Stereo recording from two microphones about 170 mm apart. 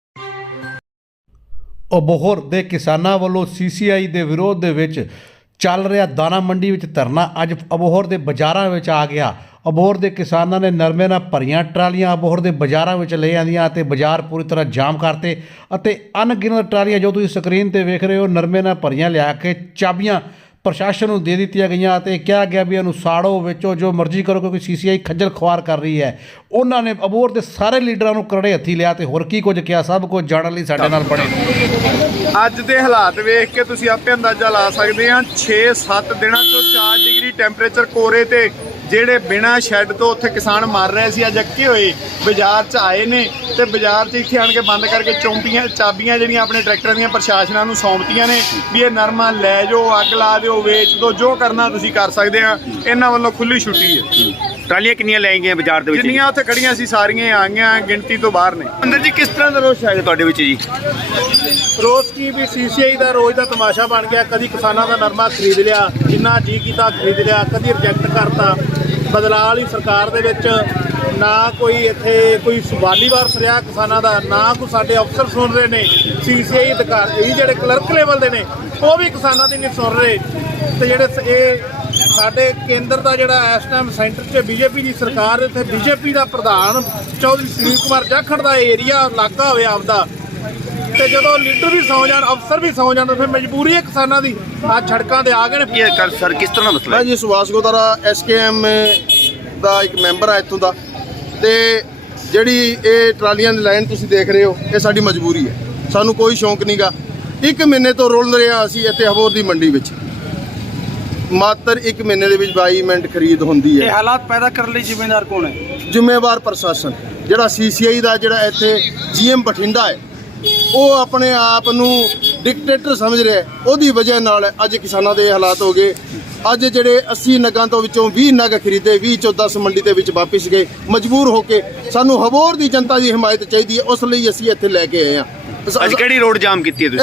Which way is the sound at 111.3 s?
5° right (ahead or behind).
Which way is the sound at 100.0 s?
10° right (ahead or behind).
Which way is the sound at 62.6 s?
30° right (ahead or behind).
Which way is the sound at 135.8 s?
Centre (ahead or behind).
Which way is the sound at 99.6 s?
25° right (ahead or behind).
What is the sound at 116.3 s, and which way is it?
Speech, 15° right (ahead or behind).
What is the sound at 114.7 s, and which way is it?
A man's voice, 40° right (ahead or behind).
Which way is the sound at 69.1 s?
30° right (ahead or behind).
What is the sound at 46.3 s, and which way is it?
A man's voice, 25° right (ahead or behind).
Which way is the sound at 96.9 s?
40° right (ahead or behind).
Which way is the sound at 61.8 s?
20° right (ahead or behind).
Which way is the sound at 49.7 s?
15° right (ahead or behind).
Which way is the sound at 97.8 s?
15° right (ahead or behind).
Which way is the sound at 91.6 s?
30° right (ahead or behind).